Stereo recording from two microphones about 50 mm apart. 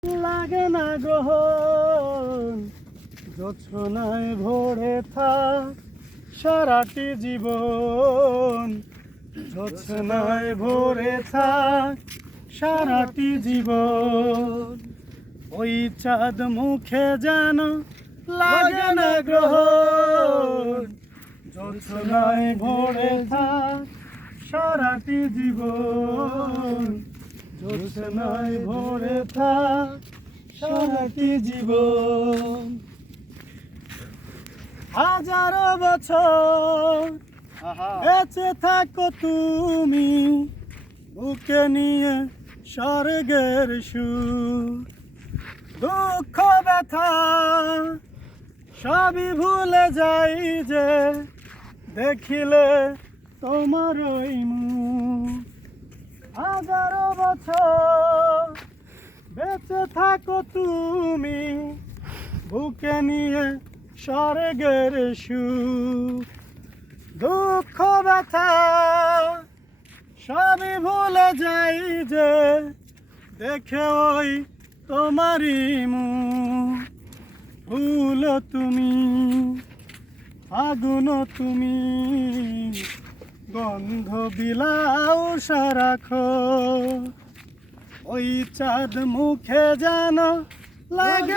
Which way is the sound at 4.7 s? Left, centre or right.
Right.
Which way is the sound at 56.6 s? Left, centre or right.
Right.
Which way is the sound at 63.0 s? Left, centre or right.
Left.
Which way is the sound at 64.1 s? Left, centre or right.
Left.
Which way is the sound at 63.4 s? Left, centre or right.
Centre.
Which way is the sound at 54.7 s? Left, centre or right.
Right.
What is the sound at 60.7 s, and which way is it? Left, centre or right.
Humming, left.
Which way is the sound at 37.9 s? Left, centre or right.
Left.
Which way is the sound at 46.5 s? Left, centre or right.
Left.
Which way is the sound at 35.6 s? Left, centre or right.
Left.